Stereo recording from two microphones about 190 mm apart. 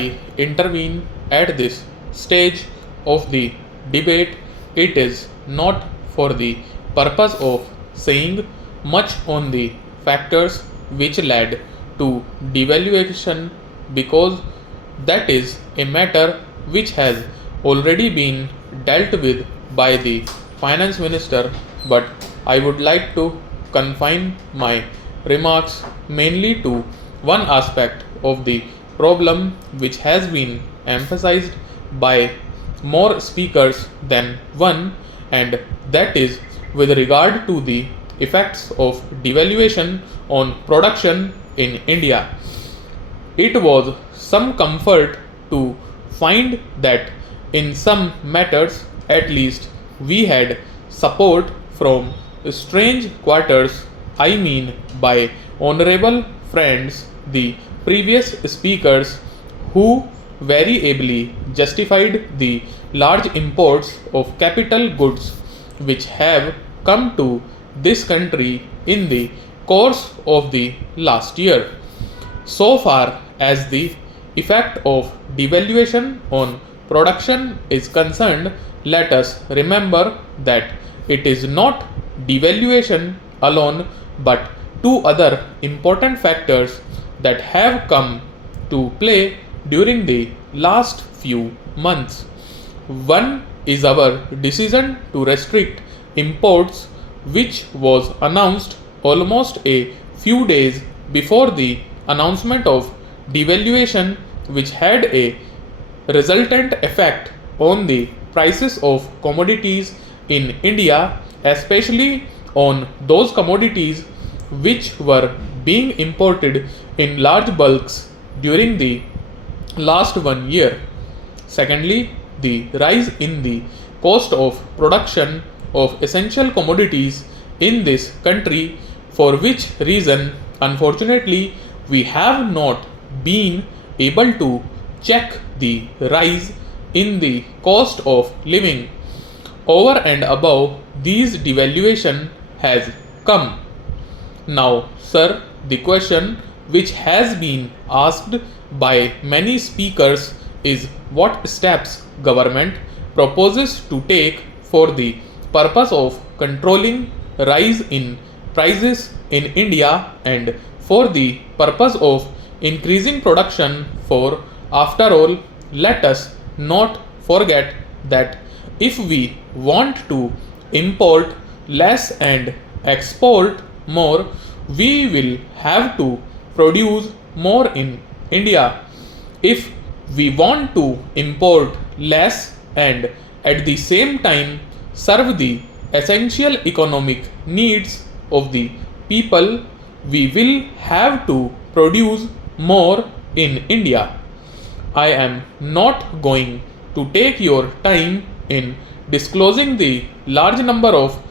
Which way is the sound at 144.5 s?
25° left (ahead or behind).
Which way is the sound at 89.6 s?
25° left (ahead or behind).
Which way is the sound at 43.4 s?
30° left (ahead or behind).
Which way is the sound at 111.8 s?
25° left (ahead or behind).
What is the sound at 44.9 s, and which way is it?
A man's voice, 25° left (ahead or behind).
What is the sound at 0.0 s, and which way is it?
Speech, 25° left (ahead or behind).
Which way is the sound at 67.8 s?
25° left (ahead or behind).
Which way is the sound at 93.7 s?
30° left (ahead or behind).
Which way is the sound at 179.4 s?
30° left (ahead or behind).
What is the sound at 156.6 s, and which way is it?
Speech, 25° left (ahead or behind).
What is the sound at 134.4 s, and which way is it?
Speech, 25° left (ahead or behind).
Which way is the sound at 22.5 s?
25° left (ahead or behind).